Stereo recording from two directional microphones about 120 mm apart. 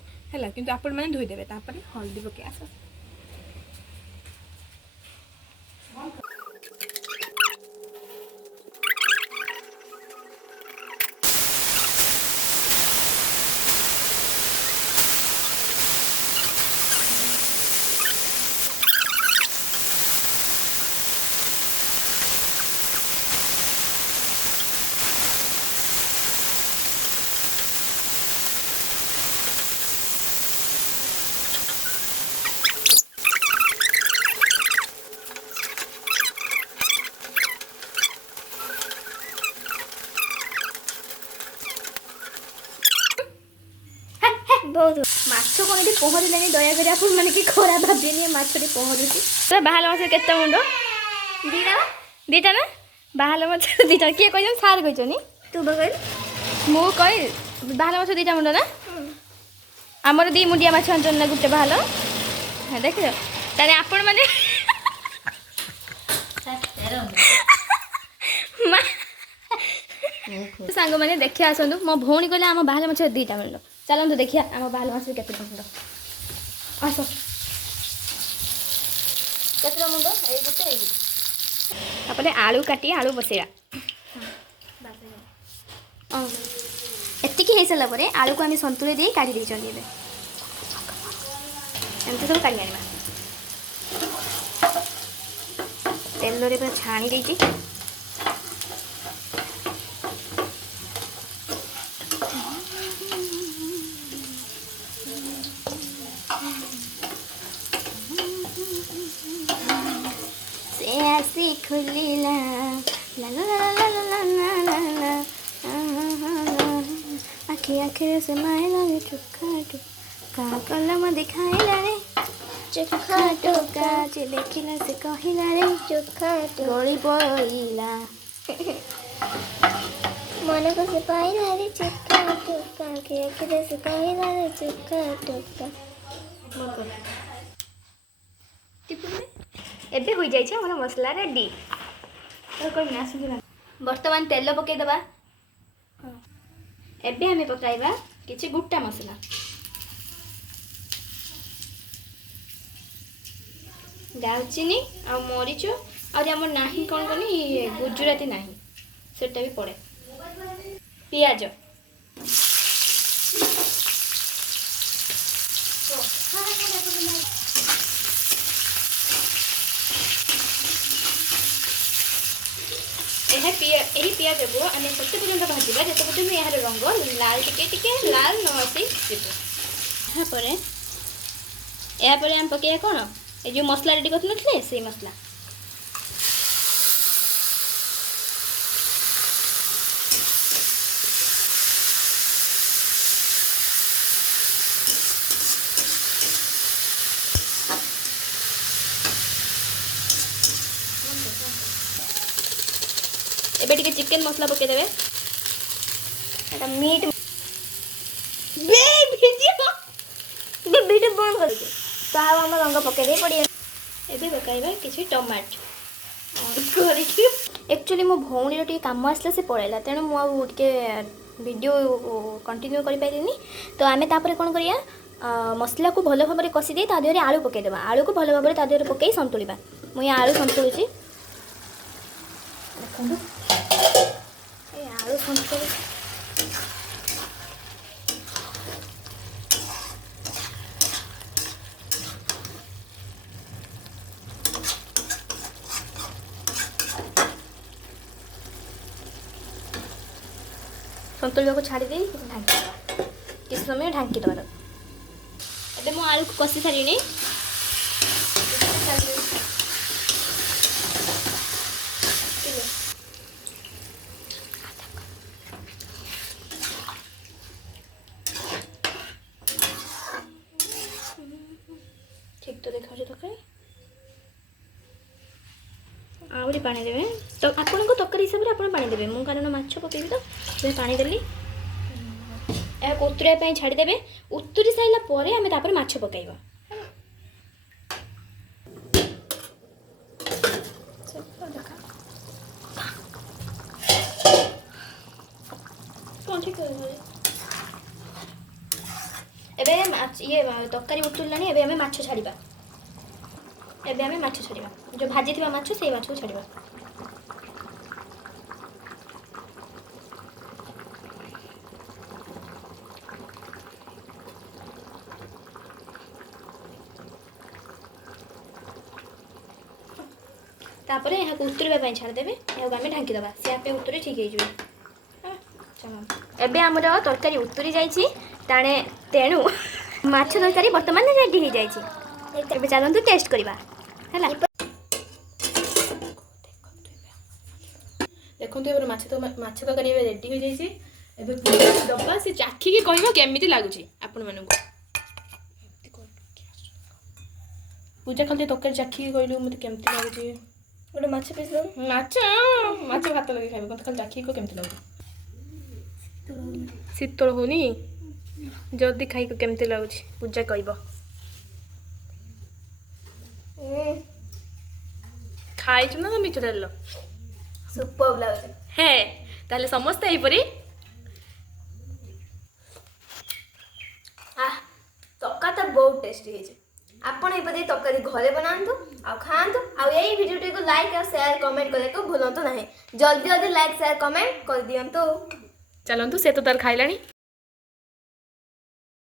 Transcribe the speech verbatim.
ହେଲା କିନ୍ତୁ ଆପଣ ମାନେ ଧୋଇଦେବେ ତାପରେ ହଳଦୀ ପକାଇ ଆସ बहुत माछ कौन ये पहरलानी दयाकोरी आप कि खराब भावेनि माछटी पहरुची बाहाल माछ केते मुंड दीटा दीटा ना बाहाल माछ दीटा किए कह सार कहनी तू कह मु कह बाहाल माछ दीटा मुंड ना आमर दी मुंडिया माछ अंचल ना गोटे बाहाल हाँ देख ताने आपण माने सांग मैंने देखिए आसतु मो भौणी कहले आम बाहाल माछ दीटा मुंड चलते देखिए आम बाहाल माछ केते मुंड आस केते मुंड ए गोटे तापर आलू काटी आलू बसेगा एतिकी हो सारा पर आलू को आम संतुले दे काढ़ी दे एमती सब काढ़ी आना तेल रे पूरा छाणी देती से खुलीला ला ला ला ला ला ला ला आखि आखि से मायला रे चुका टुका कलम दिखाइला रे चुका टुका जे देखिला से कहिला रे चुका गली पइला मन को से पाइला रे चुका टुका आखि आखि से कहिला रे चुका टुका एबे हो जाए मोर मसला रेडी तो कहीं आसुना बर्तमान तेल पकईदबा एबे हमें पकाइबा किछि गुट्टा मसला दालचीनी आ मरीच और आम नाही कौन कनी गुजराती नाही सेटा भी पड़े पियाज यही पियाज को आम सत्य पर्यटन भाजवा जो पर्यटन यार रंग लाल टिके टिके लाल न आसी यापर यापर आम पकड़ा कौन ये जो मसला रेडी कर से मसला एबे टिके चिकन मसला पके देबे एटा मीट बे भिजियो बे वीडियो बंद कर दे तो हम रंग पके दे पड़ी एबे पकाइबा किछि टमाटो एक्चुअली मो भौणी टे काम आसला से पड़ेगा तेणु मुझे वीडियो कंटिन्यू कर पारिनी तो आम तापर कौन करिया मसला को भल भाव में कषि दे तादेह आलू पकईदेवा आलू को भल भाव में तादेह पकई संतुलिबा मुझे आलू संतुलुची आलू संतुल संतुलिया को छाड़ी दे ढांकी दबा किसी समय ढांकी दबा एबे मो आलू को कषि सारी ठीक तो देखा तरकारी आहरी पानी देवे तो आपण को तरकारी हिसाब से आपण पानी देवे मु कारण माछ पकेबी तो से पानी देली ए उतुरा पई छाड़ी देबे उतुरी साइला परे हमें तापर माछ पकाइबा कोन ठीक है एबे माछ ये तरकारी उतुरलानी एबे हमें माछ छाड़ीबा एबे हमें माछ छाड़ीबा जो भाजी थिबा माछ से माछ को छाड़ीबा तापर यहाँ उतुरवा छाड़ देवे यहाँ आम ढांकी दबा सी आपे उतुरी ठीक है एबे आमर तरकारी उतुरी जाइए ताणे तेणु माछ तरकारी बर्तमान रेडी हो जाए चलतु टेस्ट करवा है देखो माछ तो माछ तरकारी रेडी हो जाए दबा से चाखिकी कह केमी लगुच आपण मानू पूजा खाली तरकारी चाखिकी कहलु मत केमती लगुच गोटे माछ पीस माछ माछ भात लगे खाइबे मत खाली चाखिकी केमती लगुच शीतल होनी जल्दी खाई केमती लगुच पूजा कहब खाई ना तो मिछ डाल सुपर लगुच है ताले समस्त एपरी आ तक्का तो बहुत टेस्टी है आपण एपरी तरकारी घरे बनातु आ खातु आ यही वीडियो को लाइक और शेयर कमेंट करे को भूलंतु नहीं जल्दी जल्दी लाइक शेयर कमेंट कर दियंतु चलंतु से तो तार खाइलानी।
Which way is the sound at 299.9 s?
90° left.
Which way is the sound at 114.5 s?
15° right (ahead or behind).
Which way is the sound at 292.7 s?
5° left (ahead or behind).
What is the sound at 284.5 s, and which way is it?
Speech, 75° left (ahead or behind).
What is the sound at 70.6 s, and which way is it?
A woman's voice, 35° left (ahead or behind).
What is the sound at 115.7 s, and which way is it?
Humming, 10° right (ahead or behind).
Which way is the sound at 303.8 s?
85° left.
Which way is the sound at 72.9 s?
25° left (ahead or behind).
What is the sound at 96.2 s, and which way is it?
Speech, 15° right (ahead or behind).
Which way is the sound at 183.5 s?
60° left (ahead or behind).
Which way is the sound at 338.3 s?
35° left (ahead or behind).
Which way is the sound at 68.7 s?
20° left (ahead or behind).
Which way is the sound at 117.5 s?
20° right (ahead or behind).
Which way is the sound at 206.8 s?
40° left (ahead or behind).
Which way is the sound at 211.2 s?
20° left (ahead or behind).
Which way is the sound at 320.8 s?
90° left.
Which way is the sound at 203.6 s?
50° left (ahead or behind).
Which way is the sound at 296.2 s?
60° left (ahead or behind).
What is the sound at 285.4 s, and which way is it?
Speech, 50° left (ahead or behind).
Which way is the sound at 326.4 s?
25° right (ahead or behind).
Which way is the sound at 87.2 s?
30° right (ahead or behind).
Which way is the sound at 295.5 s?
5° left (ahead or behind).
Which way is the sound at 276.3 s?
55° left (ahead or behind).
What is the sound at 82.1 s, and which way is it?
Speech, 5° right (ahead or behind).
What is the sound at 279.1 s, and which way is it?
Speech, 40° left (ahead or behind).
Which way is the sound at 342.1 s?
55° left (ahead or behind).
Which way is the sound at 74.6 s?
55° left (ahead or behind).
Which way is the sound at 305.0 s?
75° left (ahead or behind).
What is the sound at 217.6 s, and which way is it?
A woman's voice, 5° left (ahead or behind).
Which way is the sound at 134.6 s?
5° right (ahead or behind).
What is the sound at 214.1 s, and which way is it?
Speech, 60° left (ahead or behind).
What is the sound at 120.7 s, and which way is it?
Stir, 20° right (ahead or behind).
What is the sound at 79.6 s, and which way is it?
Speech, 10° left (ahead or behind).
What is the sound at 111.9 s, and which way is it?
Music, 25° right (ahead or behind).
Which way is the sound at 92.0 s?
20° right (ahead or behind).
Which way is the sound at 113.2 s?
20° right (ahead or behind).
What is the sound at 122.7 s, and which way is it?
A child's voice, centre (ahead or behind).